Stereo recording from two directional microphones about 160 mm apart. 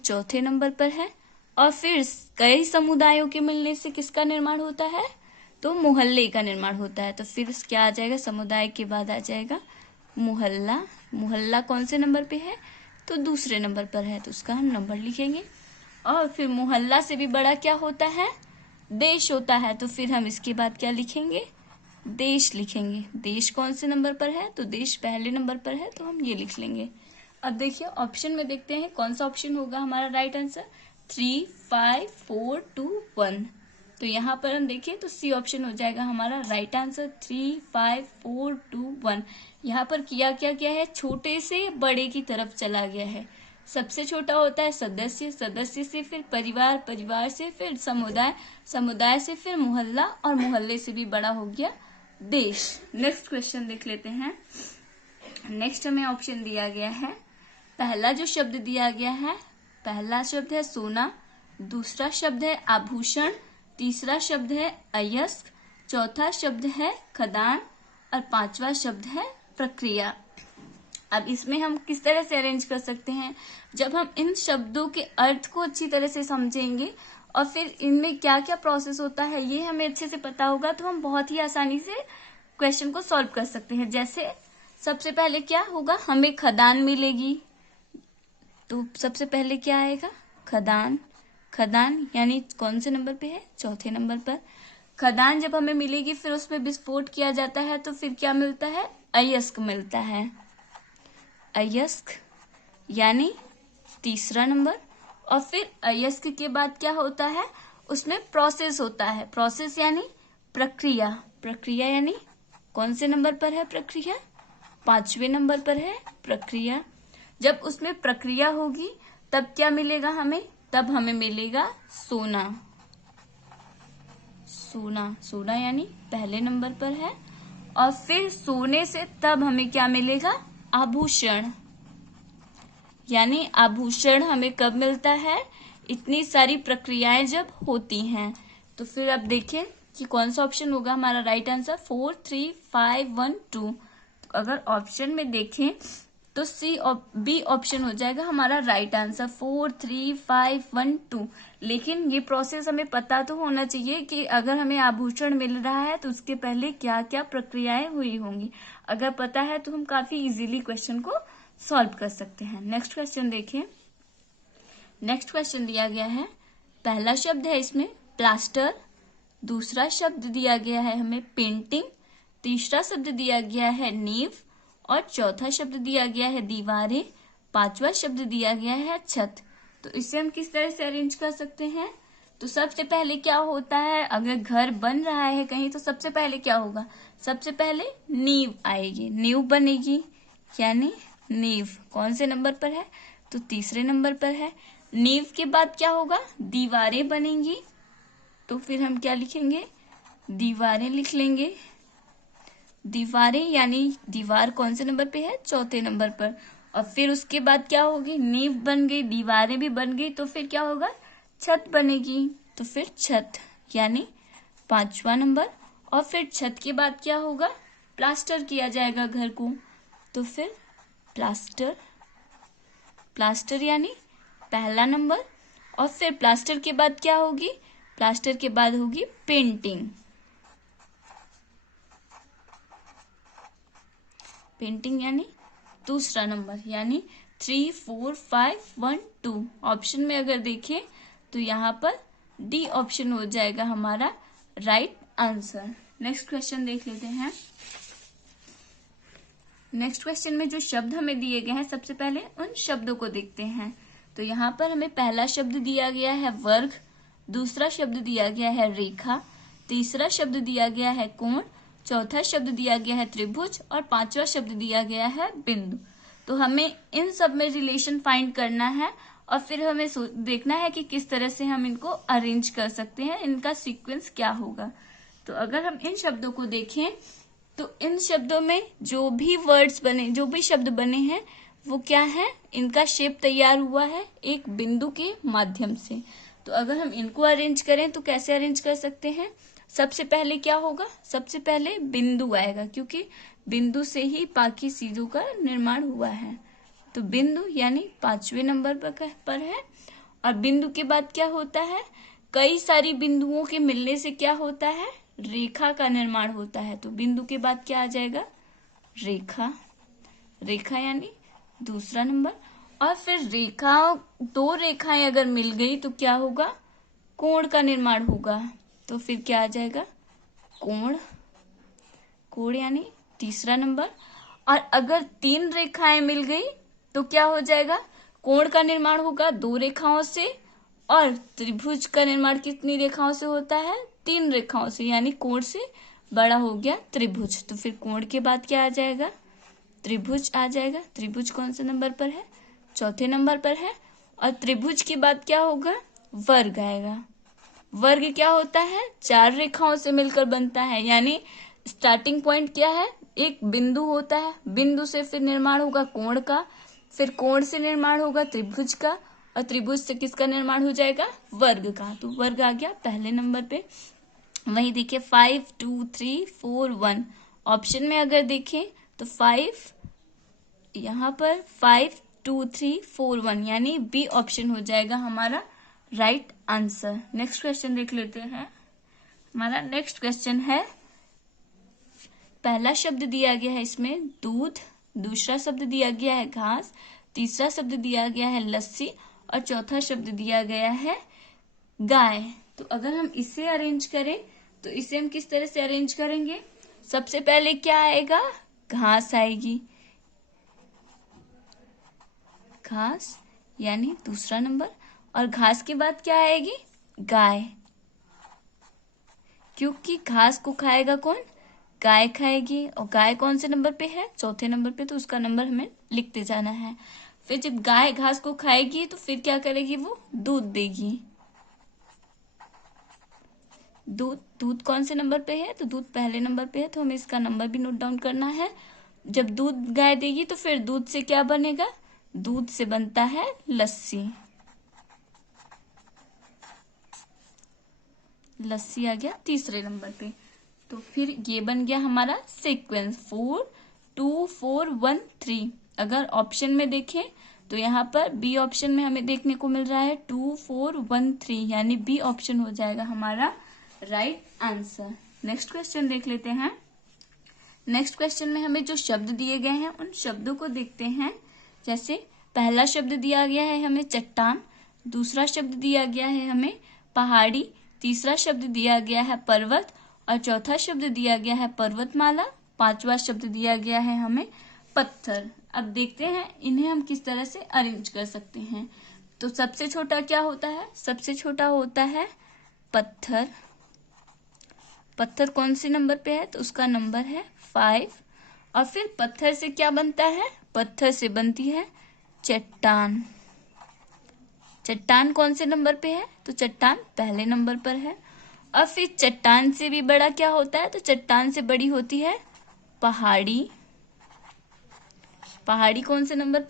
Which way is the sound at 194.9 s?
40° left (ahead or behind).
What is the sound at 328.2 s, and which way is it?
A woman's voice, 35° left (ahead or behind).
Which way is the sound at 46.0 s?
35° left (ahead or behind).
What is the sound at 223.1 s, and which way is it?
A woman's voice, 45° left (ahead or behind).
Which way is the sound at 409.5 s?
55° left (ahead or behind).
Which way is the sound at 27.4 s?
15° left (ahead or behind).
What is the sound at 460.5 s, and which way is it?
Speech, 15° left (ahead or behind).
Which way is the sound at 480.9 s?
50° left (ahead or behind).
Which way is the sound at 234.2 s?
40° left (ahead or behind).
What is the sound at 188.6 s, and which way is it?
A woman's voice, 45° left (ahead or behind).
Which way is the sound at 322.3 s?
50° left (ahead or behind).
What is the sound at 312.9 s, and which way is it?
A woman's voice, 25° left (ahead or behind).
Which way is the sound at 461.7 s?
30° left (ahead or behind).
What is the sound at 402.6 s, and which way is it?
A woman's voice, 55° left (ahead or behind).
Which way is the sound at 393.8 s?
35° left (ahead or behind).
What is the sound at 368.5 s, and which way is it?
A woman's voice, 45° left (ahead or behind).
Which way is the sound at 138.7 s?
20° left (ahead or behind).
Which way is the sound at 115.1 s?
45° left (ahead or behind).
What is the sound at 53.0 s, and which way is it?
A woman's voice, 10° left (ahead or behind).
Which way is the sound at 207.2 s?
55° left (ahead or behind).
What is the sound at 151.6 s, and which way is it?
A woman's voice, 10° left (ahead or behind).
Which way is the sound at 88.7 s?
60° left (ahead or behind).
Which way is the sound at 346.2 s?
45° left (ahead or behind).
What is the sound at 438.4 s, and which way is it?
Speech, 45° left (ahead or behind).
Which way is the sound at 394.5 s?
50° left (ahead or behind).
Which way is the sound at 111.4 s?
40° left (ahead or behind).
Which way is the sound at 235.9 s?
40° left (ahead or behind).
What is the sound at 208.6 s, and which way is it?
A woman's voice, centre (ahead or behind).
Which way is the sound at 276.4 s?
30° left (ahead or behind).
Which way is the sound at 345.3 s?
45° left (ahead or behind).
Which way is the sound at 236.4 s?
25° left (ahead or behind).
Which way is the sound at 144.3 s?
15° left (ahead or behind).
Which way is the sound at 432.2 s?
45° left (ahead or behind).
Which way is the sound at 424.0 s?
50° left (ahead or behind).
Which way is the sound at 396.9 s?
40° left (ahead or behind).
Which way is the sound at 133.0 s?
40° left (ahead or behind).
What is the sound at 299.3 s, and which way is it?
A woman's voice, 45° left (ahead or behind).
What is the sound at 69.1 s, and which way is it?
A woman's voice, 20° left (ahead or behind).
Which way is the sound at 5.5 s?
50° left (ahead or behind).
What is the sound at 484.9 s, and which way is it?
A woman's voice, 55° left (ahead or behind).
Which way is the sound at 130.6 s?
40° left (ahead or behind).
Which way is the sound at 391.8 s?
40° left (ahead or behind).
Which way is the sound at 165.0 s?
15° left (ahead or behind).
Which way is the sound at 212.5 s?
50° left (ahead or behind).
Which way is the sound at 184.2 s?
5° left (ahead or behind).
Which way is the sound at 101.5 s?
50° left (ahead or behind).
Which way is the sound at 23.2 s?
50° left (ahead or behind).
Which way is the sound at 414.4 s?
50° left (ahead or behind).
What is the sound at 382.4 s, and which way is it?
A woman's voice, 40° left (ahead or behind).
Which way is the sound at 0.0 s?
60° left (ahead or behind).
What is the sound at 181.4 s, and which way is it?
A woman's voice, 35° left (ahead or behind).